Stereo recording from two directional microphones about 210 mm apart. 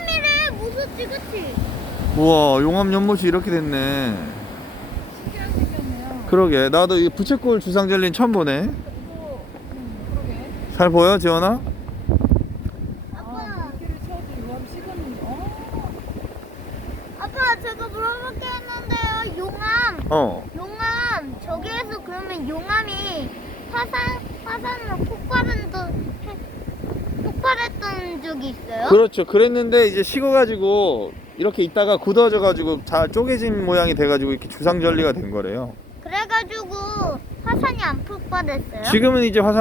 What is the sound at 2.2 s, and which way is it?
Speech, 10° left (ahead or behind).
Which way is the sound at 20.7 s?
5° right (ahead or behind).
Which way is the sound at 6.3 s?
10° left (ahead or behind).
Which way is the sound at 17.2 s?
10° right (ahead or behind).